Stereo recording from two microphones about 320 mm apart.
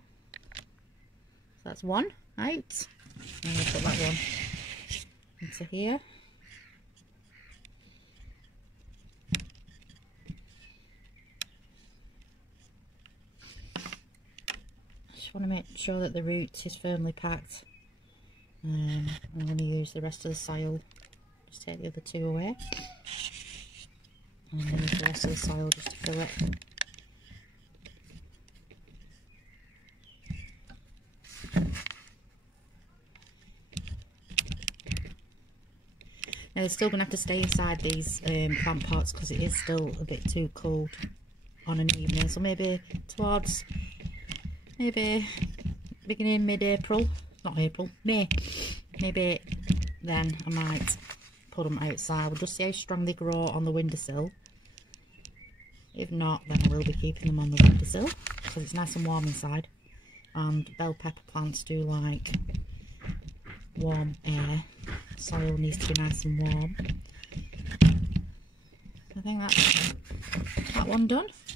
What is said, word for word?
So that's one out. And we'll put that one into here. Just want to make sure that the root is firmly packed. Um, I'm going to use the rest of the soil. Just take the other two away. And then use the rest of the soil just to fill it. Now they're still going to have to stay inside these um, plant pots because it is still a bit too cold on an evening. So maybe towards maybe beginning mid-April, not April, May. Maybe then I might put them outside. We'll just see how strong they grow on the windowsill. If not, then I will be keeping them on the windowsill because it's nice and warm inside. And bell pepper plants do like warm air. Soil needs to be nice and warm. I think that's that one done.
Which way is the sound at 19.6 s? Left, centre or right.
Centre.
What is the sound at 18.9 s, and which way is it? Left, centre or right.
Speech, centre.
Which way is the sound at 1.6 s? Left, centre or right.
Centre.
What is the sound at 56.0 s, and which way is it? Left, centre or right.
Speech, centre.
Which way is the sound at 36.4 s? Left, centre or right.
Centre.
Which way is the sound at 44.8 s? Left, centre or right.
Centre.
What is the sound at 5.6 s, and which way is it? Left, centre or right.
Speech, centre.